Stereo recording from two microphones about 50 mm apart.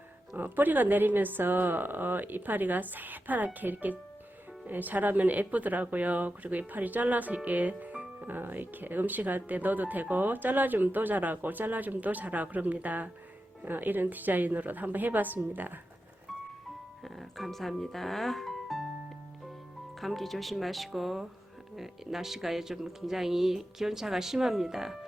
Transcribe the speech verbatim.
어, 뿌리가 내리면서 어, 이파리가 새파랗게 이렇게 자라면 예쁘더라고요. 그리고 이파리 잘라서 이렇게 어, 이렇게 음식할 때 넣어도 되고, 잘라주면 또 자라고, 잘라주면 또 자라고 그럽니다. 어, 이런 디자인으로 한번 해봤습니다. 어, 감사합니다. 감기 조심하시고, 날씨가 요즘 굉장히 기온차가 심합니다.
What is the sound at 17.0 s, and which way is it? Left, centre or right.
Speech, centre.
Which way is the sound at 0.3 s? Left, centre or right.
Right.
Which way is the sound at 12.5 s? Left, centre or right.
Right.